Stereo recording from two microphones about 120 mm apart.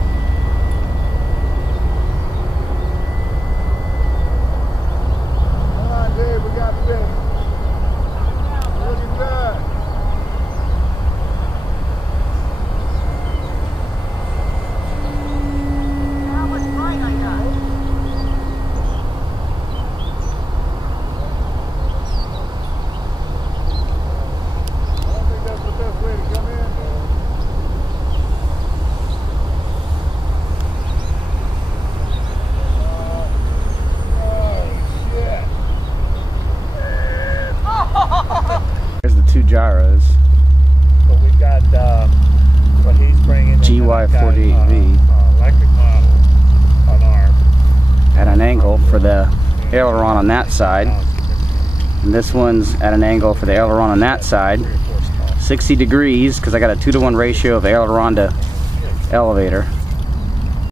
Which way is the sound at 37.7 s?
Centre (ahead or behind).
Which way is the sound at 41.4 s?
25° left (ahead or behind).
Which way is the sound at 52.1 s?
15° right (ahead or behind).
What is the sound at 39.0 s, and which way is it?
Music, 20° right (ahead or behind).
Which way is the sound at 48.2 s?
15° right (ahead or behind).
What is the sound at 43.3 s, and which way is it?
Vehicle, 25° left (ahead or behind).